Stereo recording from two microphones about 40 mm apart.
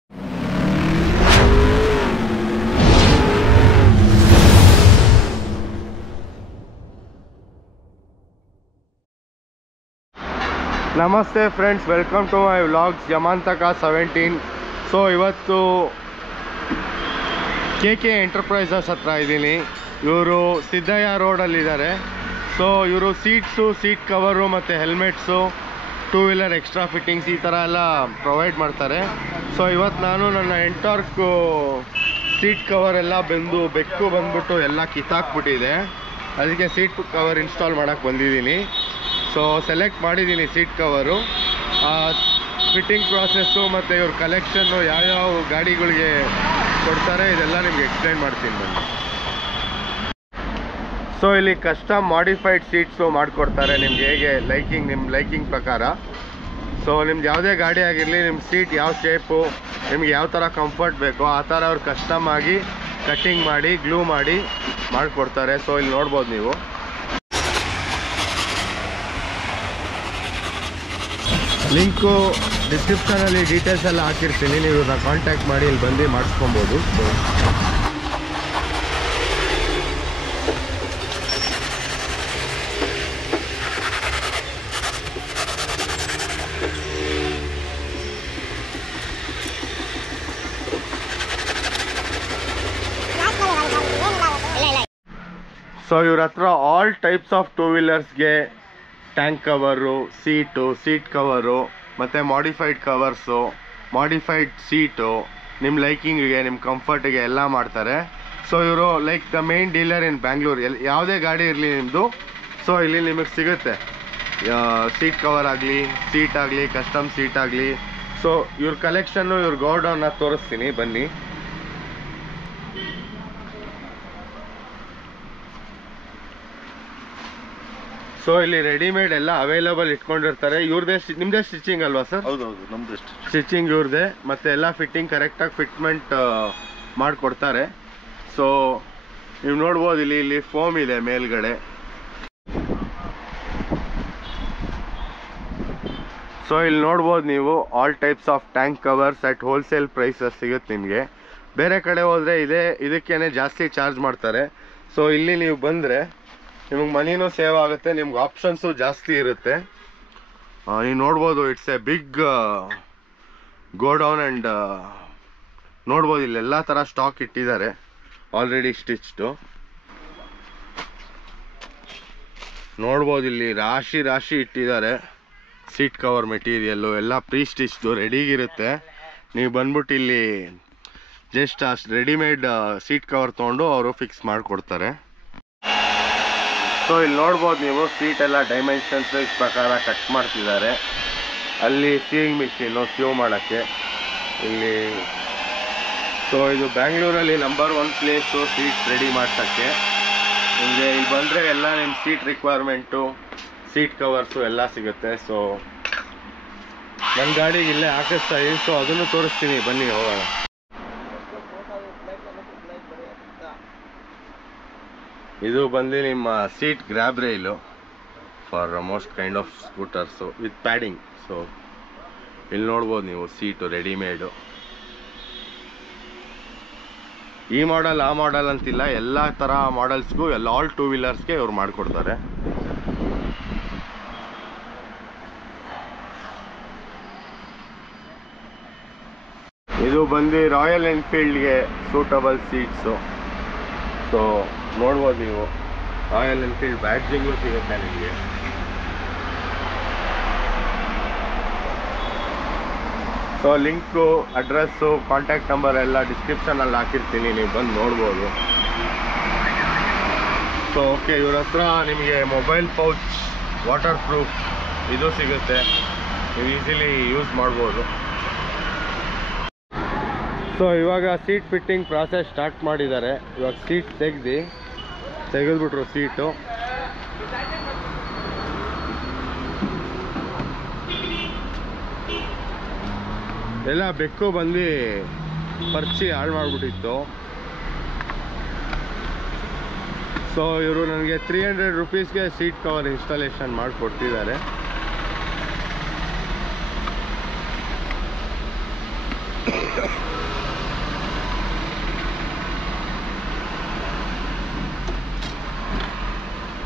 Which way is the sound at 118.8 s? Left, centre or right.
Right.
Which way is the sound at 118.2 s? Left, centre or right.
Right.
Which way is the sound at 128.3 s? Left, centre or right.
Right.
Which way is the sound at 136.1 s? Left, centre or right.
Right.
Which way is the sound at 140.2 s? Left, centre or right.
Centre.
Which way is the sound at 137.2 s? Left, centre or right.
Right.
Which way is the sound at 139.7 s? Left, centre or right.
Right.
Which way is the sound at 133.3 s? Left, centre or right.
Right.